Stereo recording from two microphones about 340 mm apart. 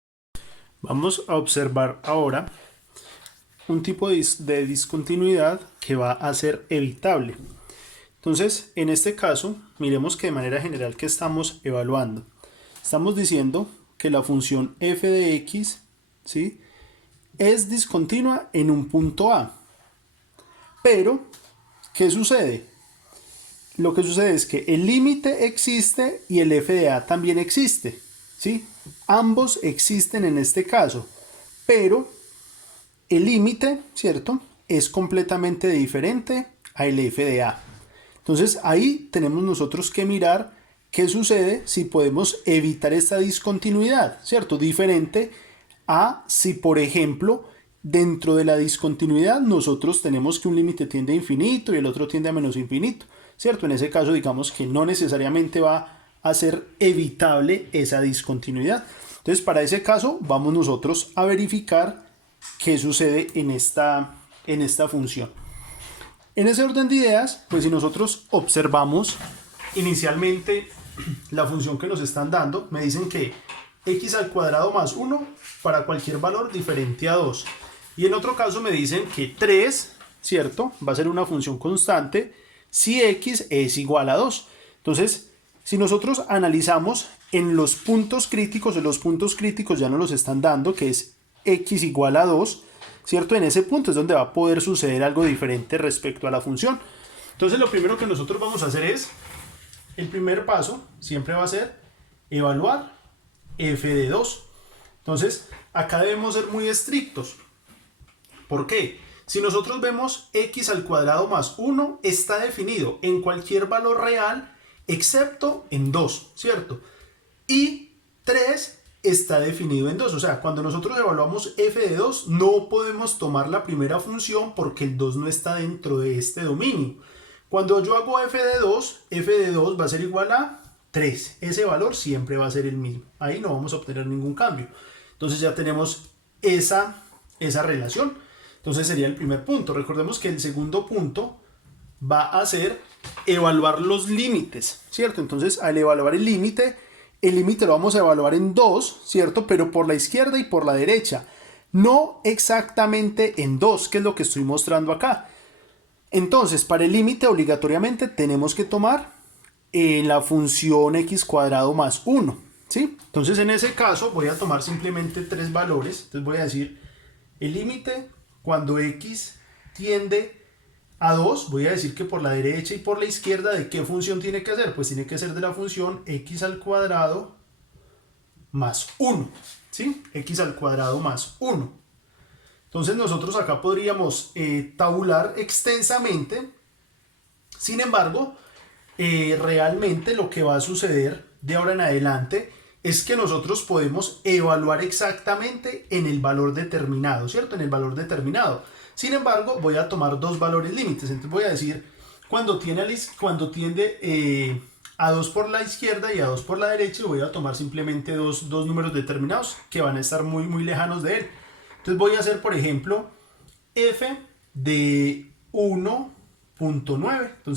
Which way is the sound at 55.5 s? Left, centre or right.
Centre.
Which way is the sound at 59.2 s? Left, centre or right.
Centre.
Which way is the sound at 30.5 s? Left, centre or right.
Centre.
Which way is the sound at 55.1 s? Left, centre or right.
Right.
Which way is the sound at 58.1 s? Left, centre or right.
Right.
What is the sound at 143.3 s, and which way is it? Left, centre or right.
Speech, centre.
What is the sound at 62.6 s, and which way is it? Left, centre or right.
Speech, centre.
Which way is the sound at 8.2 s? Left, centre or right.
Centre.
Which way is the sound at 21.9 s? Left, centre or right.
Centre.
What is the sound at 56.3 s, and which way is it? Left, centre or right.
Speech, right.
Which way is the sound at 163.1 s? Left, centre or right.
Centre.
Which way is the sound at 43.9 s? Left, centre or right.
Centre.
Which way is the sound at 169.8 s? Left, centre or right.
Centre.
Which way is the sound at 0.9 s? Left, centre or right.
Centre.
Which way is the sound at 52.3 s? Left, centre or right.
Right.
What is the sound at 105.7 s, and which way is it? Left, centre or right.
Speech, centre.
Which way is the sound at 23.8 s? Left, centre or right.
Centre.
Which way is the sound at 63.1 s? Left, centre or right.
Right.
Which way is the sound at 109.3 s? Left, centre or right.
Centre.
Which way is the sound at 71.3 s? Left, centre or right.
Centre.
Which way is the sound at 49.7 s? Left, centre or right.
Right.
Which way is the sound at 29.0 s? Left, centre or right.
Centre.